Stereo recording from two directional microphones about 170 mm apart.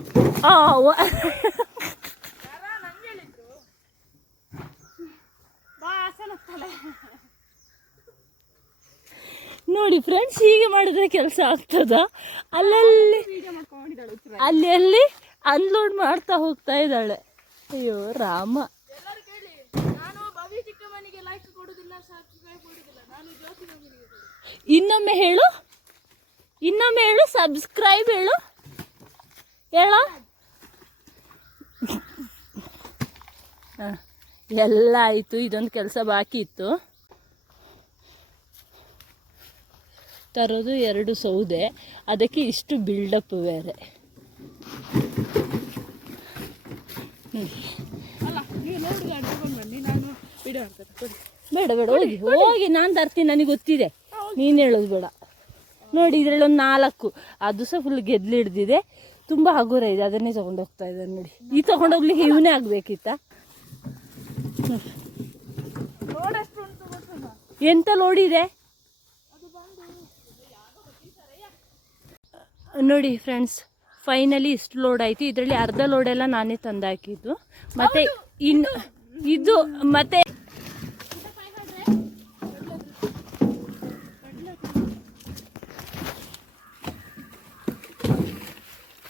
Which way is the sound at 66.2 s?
20° right (ahead or behind).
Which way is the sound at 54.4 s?
30° right (ahead or behind).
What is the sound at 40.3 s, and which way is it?
Speech, 50° right (ahead or behind).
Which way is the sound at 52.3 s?
30° right (ahead or behind).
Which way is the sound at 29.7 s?
30° right (ahead or behind).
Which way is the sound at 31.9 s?
40° right (ahead or behind).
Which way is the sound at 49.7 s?
35° right (ahead or behind).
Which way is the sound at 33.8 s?
20° right (ahead or behind).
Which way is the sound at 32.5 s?
25° right (ahead or behind).